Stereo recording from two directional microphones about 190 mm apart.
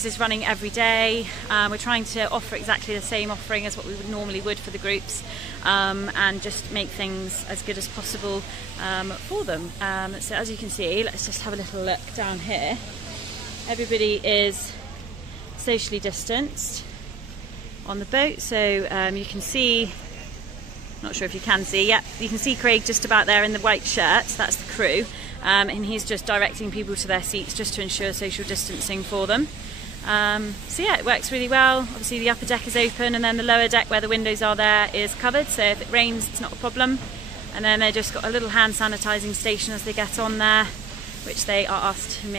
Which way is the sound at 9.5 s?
5° right (ahead or behind).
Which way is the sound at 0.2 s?
Centre (ahead or behind).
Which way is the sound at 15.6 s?
25° right (ahead or behind).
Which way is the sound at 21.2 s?
5° right (ahead or behind).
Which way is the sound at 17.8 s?
15° right (ahead or behind).